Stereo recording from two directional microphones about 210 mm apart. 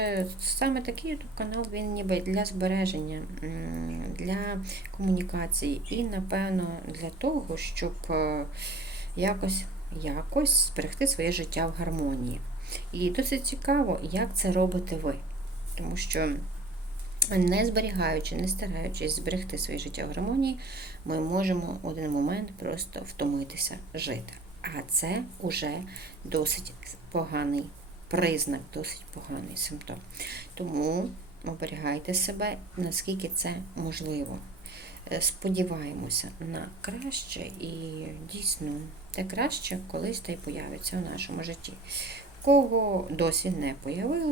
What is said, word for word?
Саме такий YouTube канал, він ніби для збереження, для комунікації і, напевно, для того, щоб якось, якось зберегти своє життя в гармонії. І досить цікаво, як це робите ви. Тому що, не зберігаючи, не стараючись зберегти своє життя в гармонії, ми можемо в один момент просто втомитися жити. А це уже досить поганий признак, досить поганий симптом. Тому оберігайте себе, наскільки це можливо. Сподіваємося на краще і дійсно те краще колись та й появиться в нашому житті. Кого досі не появилося,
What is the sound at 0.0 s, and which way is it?
Speech, 50° right (ahead or behind).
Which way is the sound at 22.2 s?
50° right (ahead or behind).